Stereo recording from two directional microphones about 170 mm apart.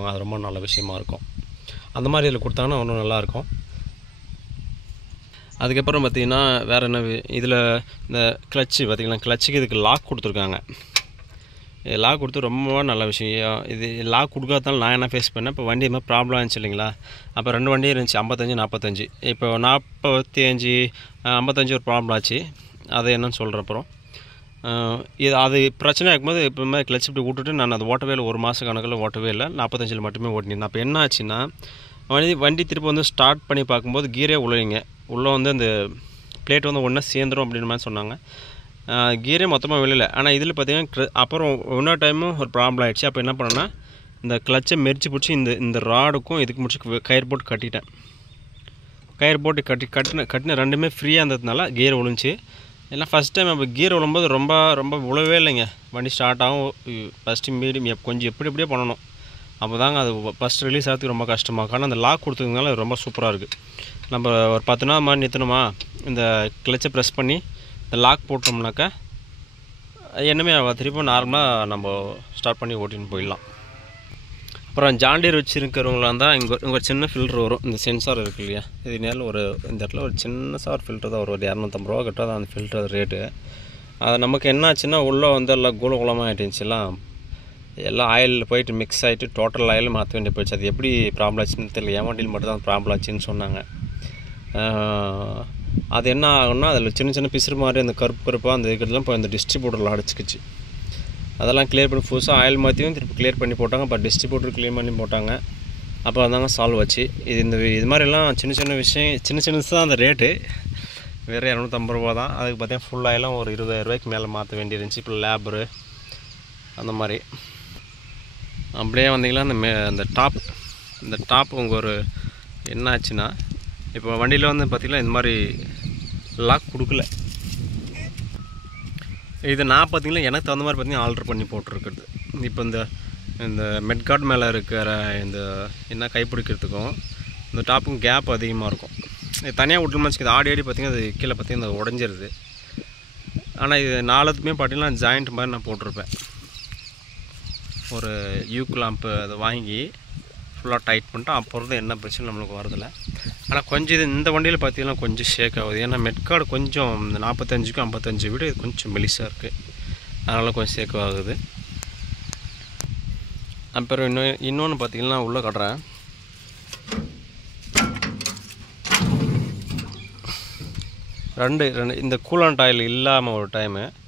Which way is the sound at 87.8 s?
10° left (ahead or behind).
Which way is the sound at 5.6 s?
Centre (ahead or behind).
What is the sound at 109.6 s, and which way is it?
Speech, 40° left (ahead or behind).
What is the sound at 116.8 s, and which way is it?
Speech, 5° left (ahead or behind).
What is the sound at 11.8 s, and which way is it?
Speech, 5° right (ahead or behind).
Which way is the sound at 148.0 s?
15° right (ahead or behind).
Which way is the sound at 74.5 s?
10° left (ahead or behind).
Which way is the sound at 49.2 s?
5° left (ahead or behind).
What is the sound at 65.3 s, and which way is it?
Speech, centre (ahead or behind).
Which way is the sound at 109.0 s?
15° left (ahead or behind).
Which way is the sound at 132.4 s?
5° right (ahead or behind).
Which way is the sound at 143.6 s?
Centre (ahead or behind).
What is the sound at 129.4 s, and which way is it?
Speech, centre (ahead or behind).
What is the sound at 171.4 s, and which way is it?
Speech, 10° left (ahead or behind).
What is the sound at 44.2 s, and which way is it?
Speech, 5° left (ahead or behind).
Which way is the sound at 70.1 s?
5° left (ahead or behind).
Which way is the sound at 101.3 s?
20° left (ahead or behind).